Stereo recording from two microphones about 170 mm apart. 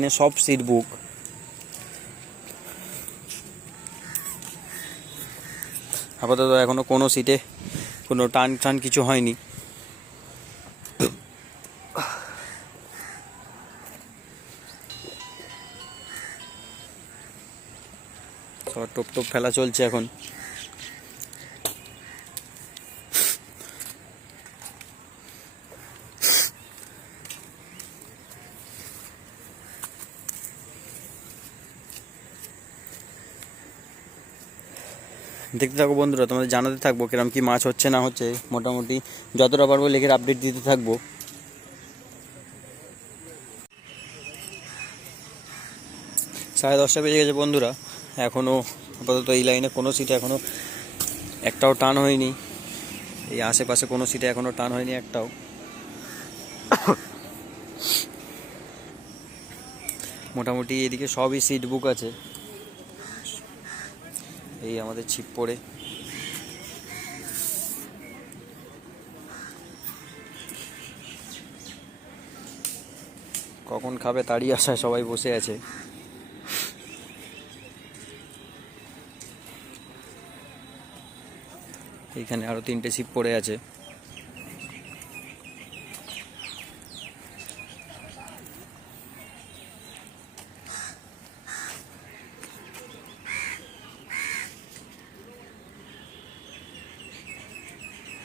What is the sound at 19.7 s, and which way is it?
Speech, 15° left (ahead or behind).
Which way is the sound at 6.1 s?
10° right (ahead or behind).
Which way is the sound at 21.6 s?
35° left (ahead or behind).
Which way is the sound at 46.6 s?
10° left (ahead or behind).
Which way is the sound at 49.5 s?
25° right (ahead or behind).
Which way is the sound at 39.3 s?
30° left (ahead or behind).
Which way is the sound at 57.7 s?
25° left (ahead or behind).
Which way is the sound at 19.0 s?
10° right (ahead or behind).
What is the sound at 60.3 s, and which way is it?
Speech, centre (ahead or behind).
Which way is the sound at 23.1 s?
Centre (ahead or behind).